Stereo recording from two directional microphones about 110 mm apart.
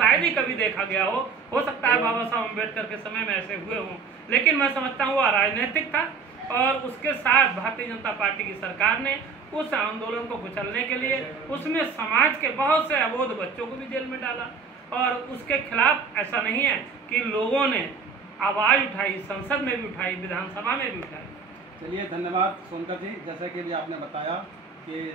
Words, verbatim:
शायद ही कभी देखा गया हो हो सकता है बाबा साहब अम्बेडकर के समय में ऐसे हुए हों, लेकिन मैं समझता हूँ वो राजनीतिक था और उसके साथ भारतीय जनता पार्टी की सरकार ने उस आंदोलन को कुचलने के लिए उसमें समाज के बहुत से अबोध बच्चों को भी जेल में डाला और उसके खिलाफ ऐसा नहीं है कि लोगों ने आवाज उठाई, संसद में भी उठाई, विधानसभा में भी उठाई। चलिए धन्यवाद सोनकर जी, जैसा कि भी आपने बताया कि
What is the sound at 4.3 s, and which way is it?
A man's voice, 15° left (ahead or behind).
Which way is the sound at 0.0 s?
10° left (ahead or behind).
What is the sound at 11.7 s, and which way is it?
A man's voice, 20° left (ahead or behind).